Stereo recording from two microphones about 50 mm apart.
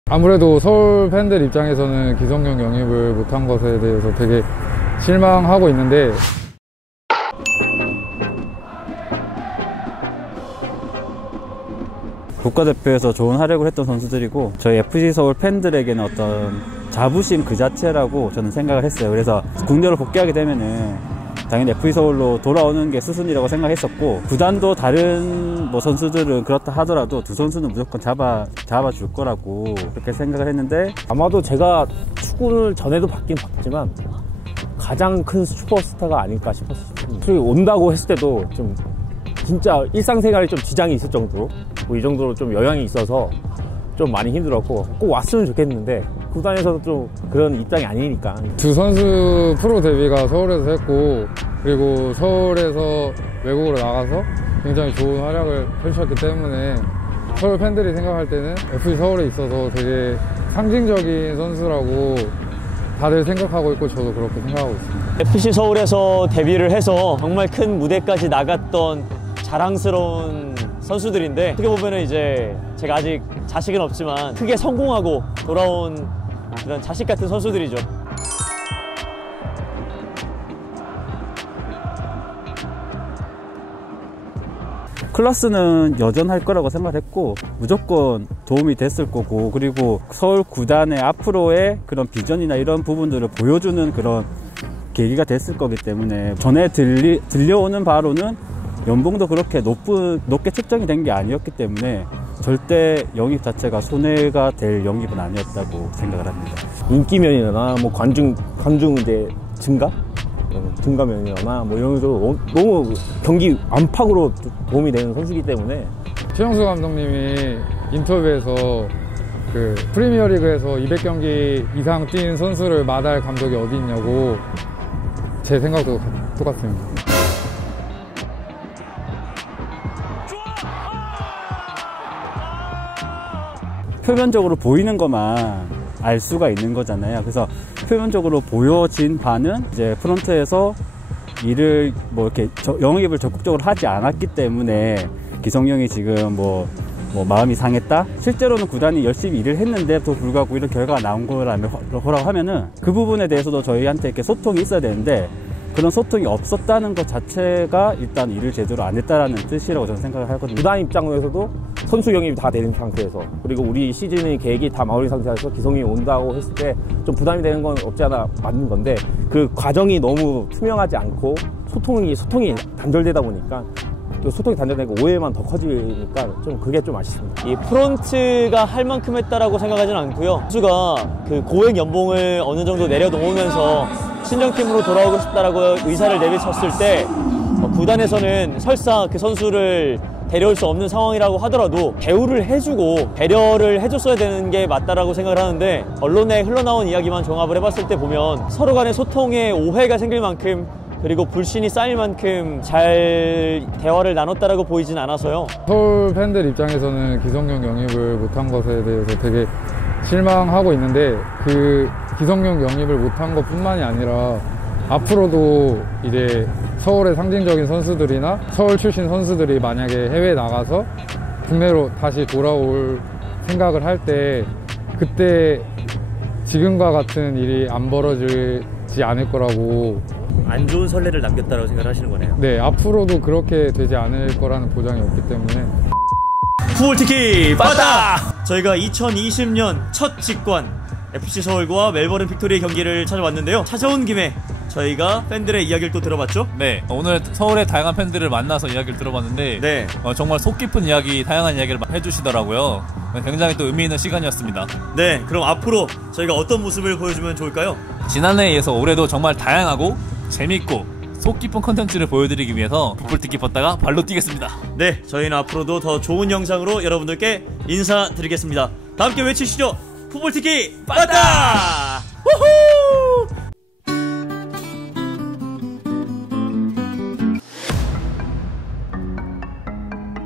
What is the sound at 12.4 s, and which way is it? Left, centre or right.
Speech, left.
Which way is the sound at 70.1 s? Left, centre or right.
Centre.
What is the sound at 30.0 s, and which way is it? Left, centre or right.
Speech, left.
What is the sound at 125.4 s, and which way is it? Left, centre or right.
Speech, left.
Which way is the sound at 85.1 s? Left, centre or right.
Left.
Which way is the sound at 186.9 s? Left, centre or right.
Centre.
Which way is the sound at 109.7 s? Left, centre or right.
Left.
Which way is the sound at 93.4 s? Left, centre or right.
Left.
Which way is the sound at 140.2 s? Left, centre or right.
Left.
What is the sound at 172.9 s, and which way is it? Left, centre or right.
Speech, left.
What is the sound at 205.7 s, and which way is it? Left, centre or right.
Speech, left.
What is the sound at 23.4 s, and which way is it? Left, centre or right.
Speech, left.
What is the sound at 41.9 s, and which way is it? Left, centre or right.
Speech, left.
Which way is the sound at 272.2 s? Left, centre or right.
Centre.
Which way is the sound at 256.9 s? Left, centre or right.
Centre.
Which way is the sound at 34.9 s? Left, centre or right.
Left.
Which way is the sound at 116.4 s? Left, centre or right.
Left.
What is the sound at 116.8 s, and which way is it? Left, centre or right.
Speech, left.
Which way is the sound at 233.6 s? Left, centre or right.
Left.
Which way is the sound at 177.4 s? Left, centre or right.
Centre.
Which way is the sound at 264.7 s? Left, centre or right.
Centre.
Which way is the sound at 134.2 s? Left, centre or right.
Left.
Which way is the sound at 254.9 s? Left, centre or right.
Centre.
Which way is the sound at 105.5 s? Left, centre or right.
Left.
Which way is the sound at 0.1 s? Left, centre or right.
Left.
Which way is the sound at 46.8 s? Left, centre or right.
Left.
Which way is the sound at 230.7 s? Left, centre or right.
Left.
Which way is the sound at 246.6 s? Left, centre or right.
Right.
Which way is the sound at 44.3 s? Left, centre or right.
Left.